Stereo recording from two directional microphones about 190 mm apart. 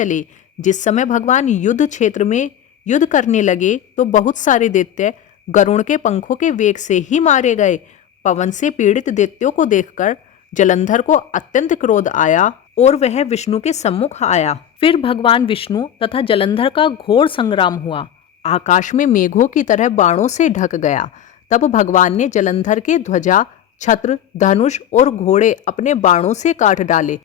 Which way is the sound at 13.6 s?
35° left (ahead or behind).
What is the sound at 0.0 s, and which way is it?
A woman's voice, 40° left (ahead or behind).